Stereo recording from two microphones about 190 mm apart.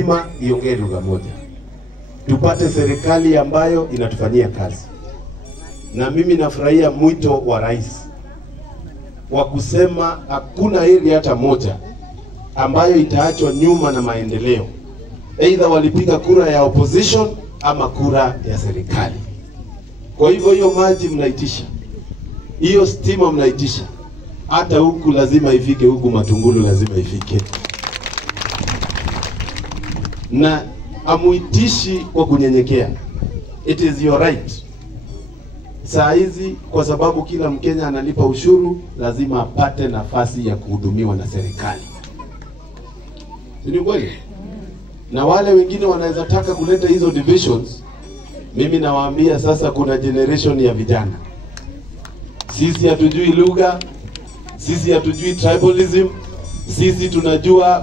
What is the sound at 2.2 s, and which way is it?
A man's voice, 40° left (ahead or behind).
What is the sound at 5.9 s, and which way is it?
A man's voice, 40° left (ahead or behind).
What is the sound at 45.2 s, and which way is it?
A man's voice, 25° left (ahead or behind).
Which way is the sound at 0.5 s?
45° left (ahead or behind).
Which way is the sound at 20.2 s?
35° left (ahead or behind).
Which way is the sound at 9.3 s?
40° left (ahead or behind).